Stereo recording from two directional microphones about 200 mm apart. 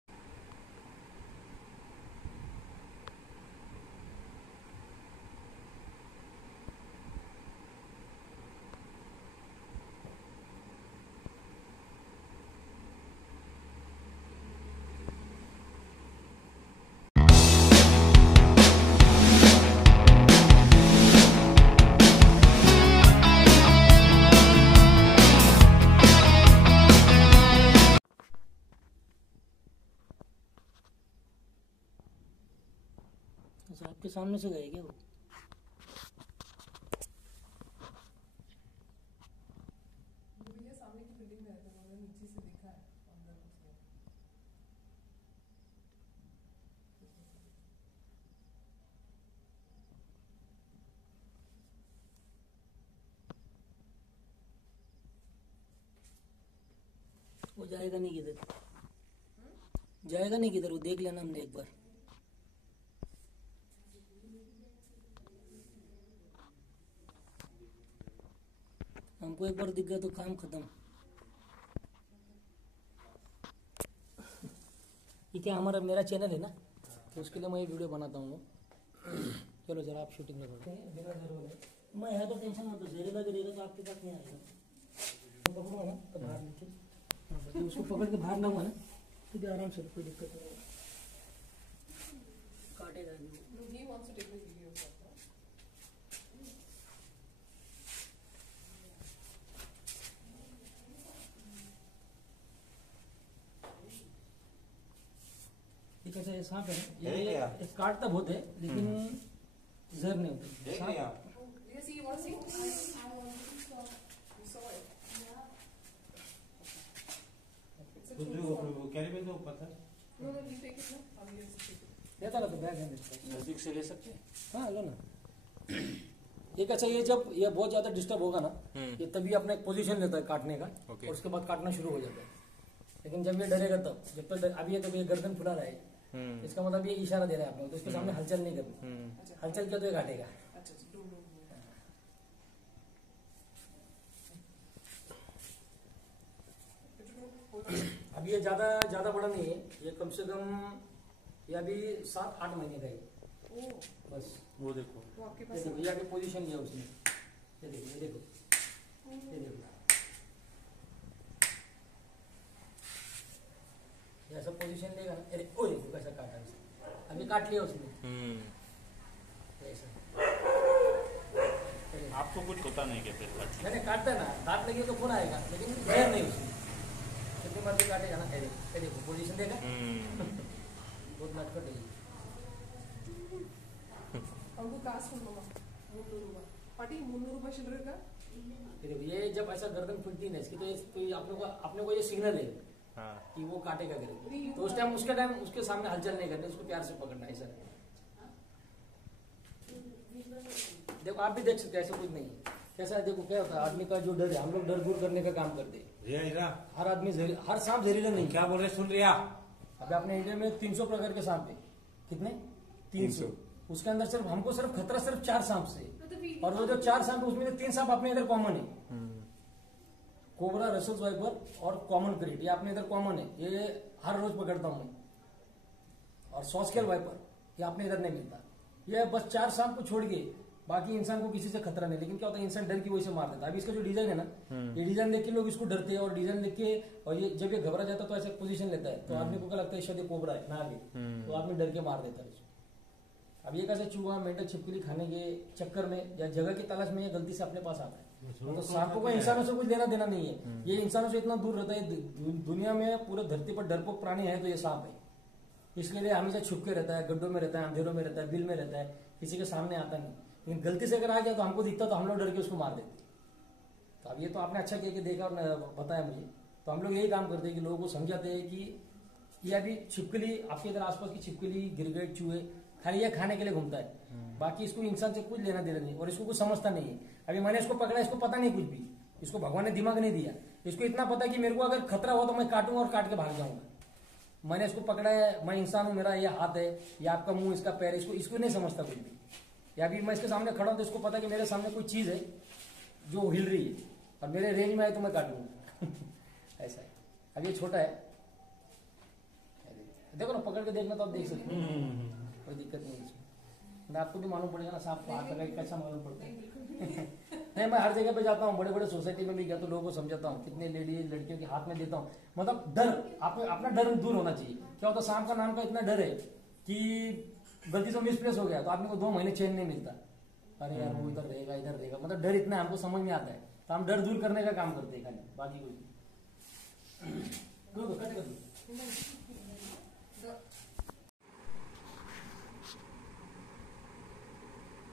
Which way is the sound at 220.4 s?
15° right (ahead or behind).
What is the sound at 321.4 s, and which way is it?
A man's voice, 15° right (ahead or behind).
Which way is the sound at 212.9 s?
15° right (ahead or behind).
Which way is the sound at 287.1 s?
10° right (ahead or behind).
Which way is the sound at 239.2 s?
25° right (ahead or behind).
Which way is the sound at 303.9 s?
10° right (ahead or behind).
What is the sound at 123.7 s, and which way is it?
A man's voice, centre (ahead or behind).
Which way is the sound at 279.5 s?
10° right (ahead or behind).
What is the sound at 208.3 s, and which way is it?
A man's voice, 55° right (ahead or behind).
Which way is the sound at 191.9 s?
10° right (ahead or behind).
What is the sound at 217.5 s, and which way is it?
A woman's voice, 10° right (ahead or behind).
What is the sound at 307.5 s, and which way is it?
Speech, 15° right (ahead or behind).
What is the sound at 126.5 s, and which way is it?
A man's voice, 30° right (ahead or behind).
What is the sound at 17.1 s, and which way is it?
Music, centre (ahead or behind).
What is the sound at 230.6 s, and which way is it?
A woman's voice, 10° right (ahead or behind).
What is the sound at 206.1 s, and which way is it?
A man's voice, 45° right (ahead or behind).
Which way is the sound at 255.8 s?
15° right (ahead or behind).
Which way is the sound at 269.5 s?
10° right (ahead or behind).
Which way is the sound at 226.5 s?
15° right (ahead or behind).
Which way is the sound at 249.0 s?
20° right (ahead or behind).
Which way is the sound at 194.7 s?
10° right (ahead or behind).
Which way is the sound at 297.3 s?
15° right (ahead or behind).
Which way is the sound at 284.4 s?
10° right (ahead or behind).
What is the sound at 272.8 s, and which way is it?
Speech, 10° right (ahead or behind).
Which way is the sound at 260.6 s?
15° right (ahead or behind).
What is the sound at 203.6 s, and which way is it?
Speech, 25° right (ahead or behind).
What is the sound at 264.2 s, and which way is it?
Speech, 15° right (ahead or behind).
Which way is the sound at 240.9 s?
20° right (ahead or behind).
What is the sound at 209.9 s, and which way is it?
Speech, 15° right (ahead or behind).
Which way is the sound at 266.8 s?
15° right (ahead or behind).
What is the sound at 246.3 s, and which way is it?
Speech, 15° right (ahead or behind).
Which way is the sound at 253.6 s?
15° right (ahead or behind).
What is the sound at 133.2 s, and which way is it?
A man's voice, 15° right (ahead or behind).